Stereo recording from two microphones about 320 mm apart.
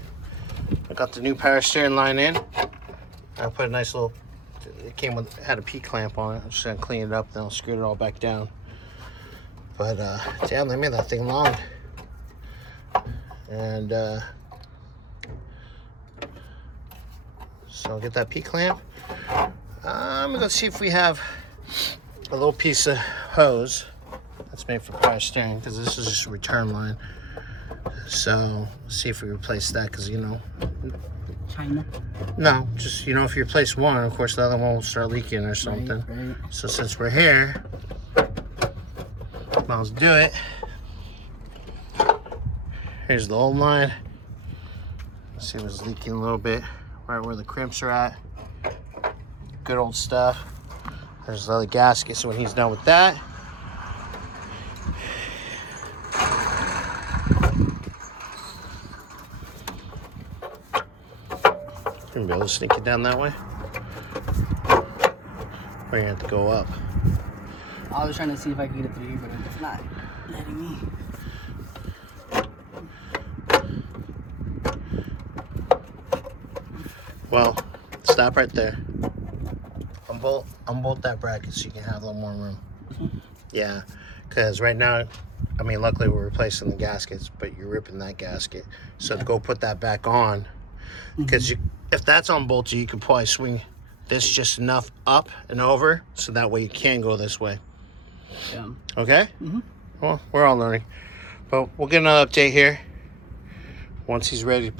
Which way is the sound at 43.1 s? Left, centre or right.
Centre.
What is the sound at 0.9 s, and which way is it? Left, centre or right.
Speech, centre.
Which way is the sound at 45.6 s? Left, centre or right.
Centre.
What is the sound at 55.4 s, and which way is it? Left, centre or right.
Vehicle, right.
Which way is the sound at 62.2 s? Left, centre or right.
Right.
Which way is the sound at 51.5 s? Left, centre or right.
Centre.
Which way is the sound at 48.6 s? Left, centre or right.
Right.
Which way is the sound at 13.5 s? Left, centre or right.
Centre.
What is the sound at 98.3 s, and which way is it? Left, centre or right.
Speech, centre.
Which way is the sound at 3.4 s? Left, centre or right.
Centre.